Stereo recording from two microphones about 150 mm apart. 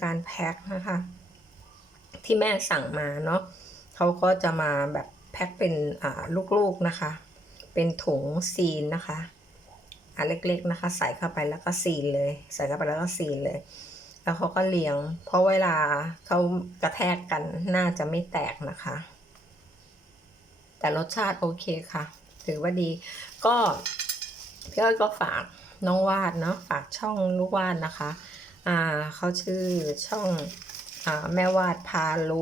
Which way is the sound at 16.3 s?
20° left (ahead or behind).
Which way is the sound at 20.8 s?
15° left (ahead or behind).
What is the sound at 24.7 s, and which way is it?
Speech, 15° left (ahead or behind).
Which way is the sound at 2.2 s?
15° left (ahead or behind).